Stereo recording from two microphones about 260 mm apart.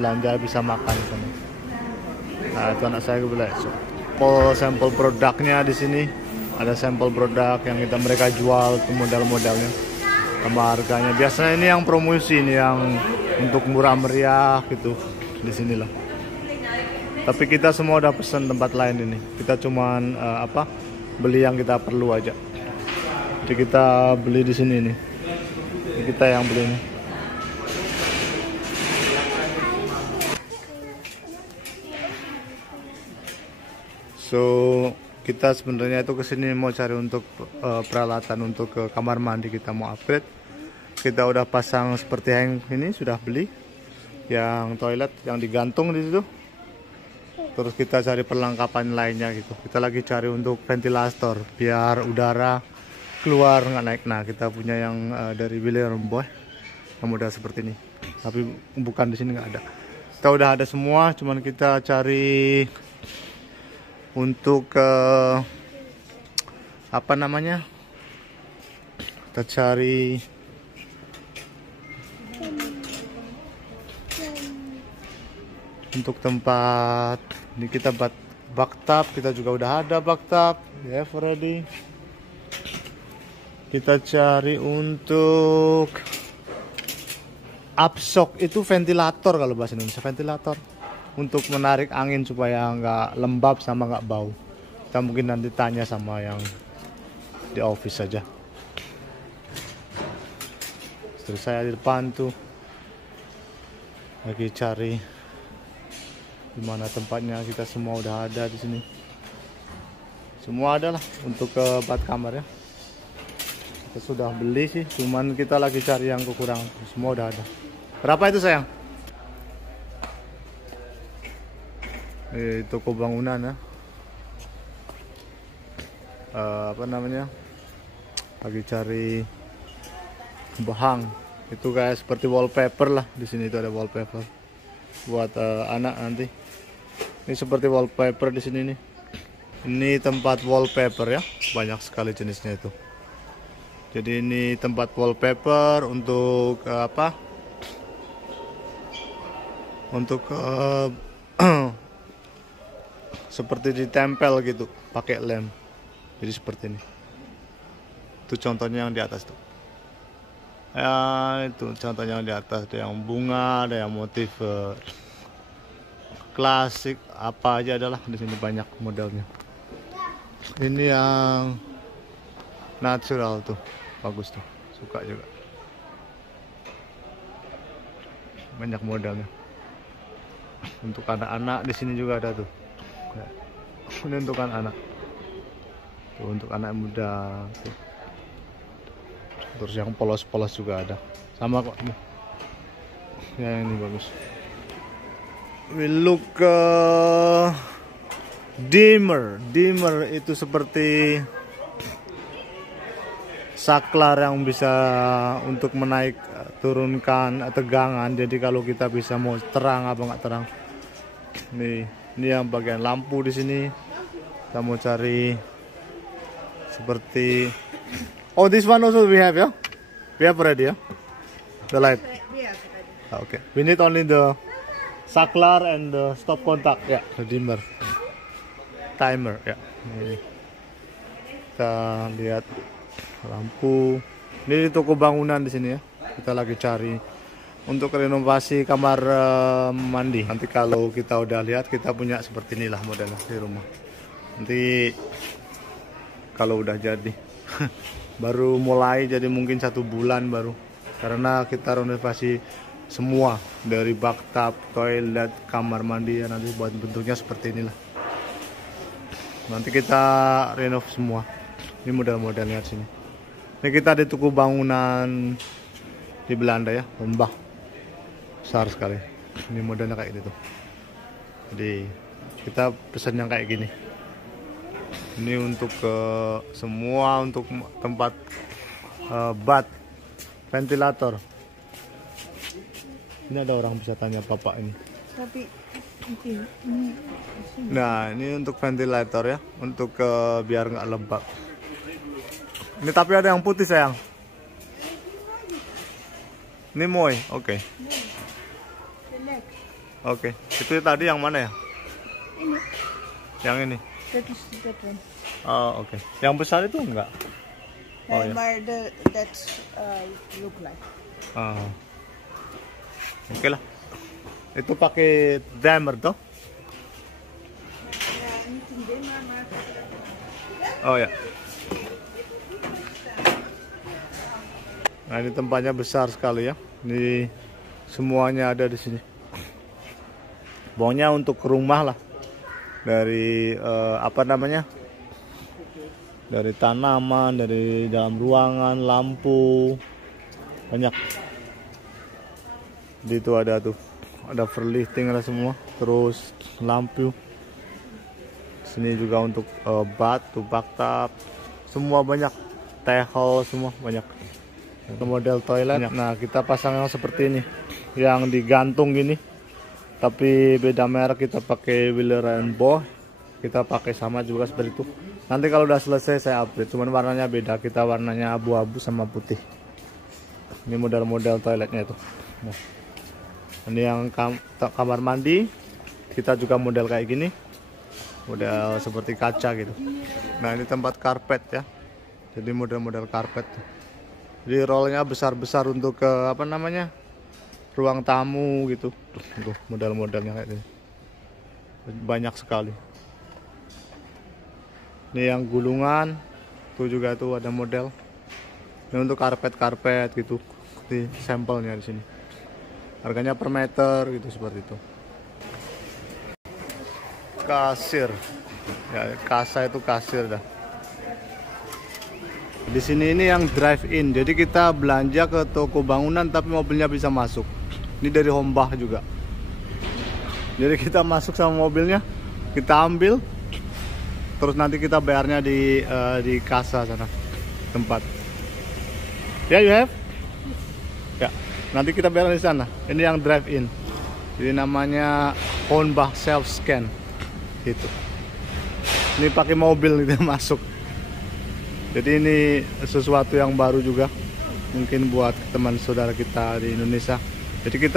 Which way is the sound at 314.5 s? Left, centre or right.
Centre.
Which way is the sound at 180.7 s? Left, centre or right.
Centre.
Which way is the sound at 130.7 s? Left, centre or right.
Centre.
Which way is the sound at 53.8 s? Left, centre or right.
Centre.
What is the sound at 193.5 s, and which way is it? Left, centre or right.
Speech, centre.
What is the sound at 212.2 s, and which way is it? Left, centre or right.
A man's voice, centre.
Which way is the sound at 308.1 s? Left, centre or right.
Centre.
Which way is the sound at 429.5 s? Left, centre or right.
Centre.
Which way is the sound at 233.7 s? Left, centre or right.
Centre.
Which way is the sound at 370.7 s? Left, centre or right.
Centre.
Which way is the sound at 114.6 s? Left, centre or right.
Centre.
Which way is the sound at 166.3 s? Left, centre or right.
Centre.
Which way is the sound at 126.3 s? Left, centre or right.
Centre.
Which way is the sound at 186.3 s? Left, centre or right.
Centre.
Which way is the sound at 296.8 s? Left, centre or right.
Centre.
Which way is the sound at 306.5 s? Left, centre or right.
Left.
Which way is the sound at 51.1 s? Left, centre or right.
Centre.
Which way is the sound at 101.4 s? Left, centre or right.
Centre.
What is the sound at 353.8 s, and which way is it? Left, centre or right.
A man's voice, centre.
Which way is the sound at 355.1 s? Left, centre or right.
Centre.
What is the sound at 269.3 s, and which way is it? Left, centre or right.
Speech, centre.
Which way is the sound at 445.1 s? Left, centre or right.
Centre.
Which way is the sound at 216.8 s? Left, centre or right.
Centre.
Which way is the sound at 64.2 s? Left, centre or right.
Centre.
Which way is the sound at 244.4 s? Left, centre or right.
Centre.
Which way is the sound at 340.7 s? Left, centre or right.
Right.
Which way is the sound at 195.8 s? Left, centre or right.
Centre.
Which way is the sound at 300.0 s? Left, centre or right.
Centre.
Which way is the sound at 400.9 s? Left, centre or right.
Centre.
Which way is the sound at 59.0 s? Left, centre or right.
Centre.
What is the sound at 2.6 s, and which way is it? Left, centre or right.
A man's voice, centre.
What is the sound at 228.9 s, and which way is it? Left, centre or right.
A man's voice, centre.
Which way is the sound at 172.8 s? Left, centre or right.
Centre.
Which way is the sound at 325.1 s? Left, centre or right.
Centre.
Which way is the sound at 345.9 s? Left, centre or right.
Centre.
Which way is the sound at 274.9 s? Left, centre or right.
Centre.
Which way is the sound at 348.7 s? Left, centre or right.
Centre.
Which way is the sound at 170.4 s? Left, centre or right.
Centre.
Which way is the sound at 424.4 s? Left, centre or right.
Centre.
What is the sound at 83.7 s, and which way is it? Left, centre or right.
Speech, right.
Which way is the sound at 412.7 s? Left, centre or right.
Centre.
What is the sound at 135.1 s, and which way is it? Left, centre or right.
A man's voice, centre.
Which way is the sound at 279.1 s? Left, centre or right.
Centre.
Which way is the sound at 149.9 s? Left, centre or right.
Centre.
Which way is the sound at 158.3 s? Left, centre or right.
Centre.